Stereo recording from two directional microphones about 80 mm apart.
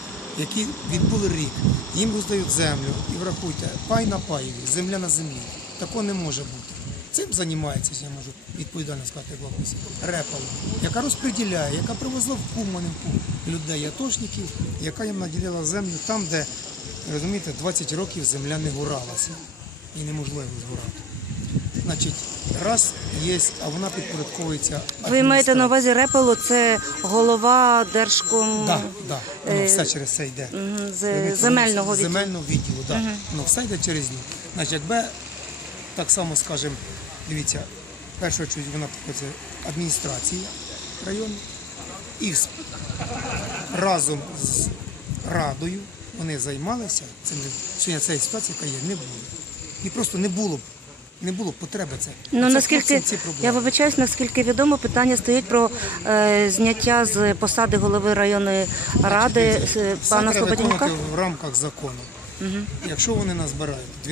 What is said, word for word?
які відбули рік, їм роздають землю, і врахуйте, пай на паєві, земля на землі. Такого не може бути. Цим займається, я можу відповідально сказати, главкомісія, Репало, яка розподіляє, яка привезла в Куманівку людей, атошників, яка їм наділила землю там, де, розумієте, двадцять років земля не гуралася і неможливо згорати. Значить, раз є, а вона підпорядковується. Ви маєте на увазі Репало, це голова Держком... Так, да, да. Воно все через це йде. З земельного відділу. Земельного відділу, так. Угу. Воно все йде через нього. Значить, якби, так само, скажімо, дивіться, перша чуть вона це адміністрації району, і разом з радою вони займалися цим. Сьогодні цієї ситуації, яка є, не було. І просто не було б. Не було потреби це. Ну, наскільки, я вибачаюсь, наскільки відомо, питання стоїть про е, зняття з посади голови районної ради пана Слободянюка. В рамках закону. Угу. Якщо вони назбирають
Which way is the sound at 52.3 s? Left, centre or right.
Centre.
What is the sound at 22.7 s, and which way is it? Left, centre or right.
Speech, left.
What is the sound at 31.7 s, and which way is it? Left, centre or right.
Speech, right.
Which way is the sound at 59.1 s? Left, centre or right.
Right.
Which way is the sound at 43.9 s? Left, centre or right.
Left.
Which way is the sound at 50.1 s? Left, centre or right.
Left.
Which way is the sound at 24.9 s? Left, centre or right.
Right.